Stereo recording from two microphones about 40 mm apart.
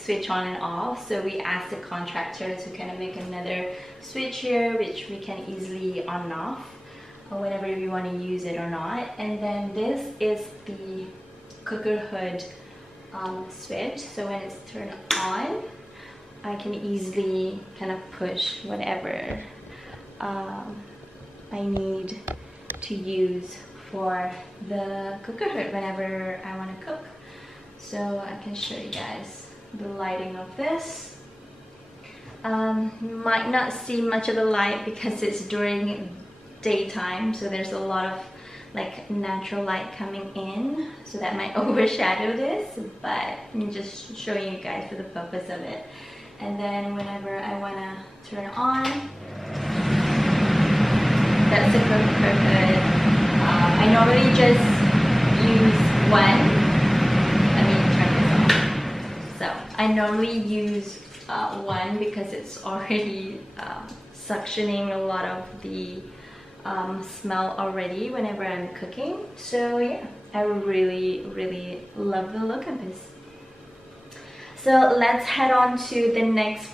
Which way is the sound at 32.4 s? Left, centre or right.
Centre.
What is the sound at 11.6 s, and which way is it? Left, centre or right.
A woman's voice, centre.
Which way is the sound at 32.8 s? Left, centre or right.
Centre.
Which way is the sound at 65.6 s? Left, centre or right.
Centre.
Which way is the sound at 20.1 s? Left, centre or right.
Centre.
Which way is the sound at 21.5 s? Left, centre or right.
Right.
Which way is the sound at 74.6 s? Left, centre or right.
Centre.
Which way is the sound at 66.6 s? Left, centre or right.
Centre.